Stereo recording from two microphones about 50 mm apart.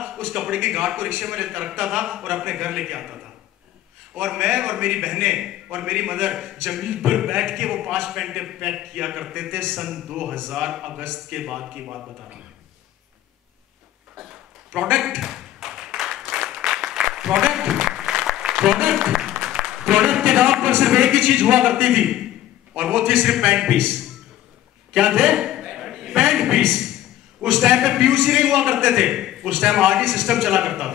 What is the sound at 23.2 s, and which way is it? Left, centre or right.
A man's voice, centre.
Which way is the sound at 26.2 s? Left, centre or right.
Centre.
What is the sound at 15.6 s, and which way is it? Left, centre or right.
Applause, centre.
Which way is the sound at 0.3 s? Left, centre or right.
Centre.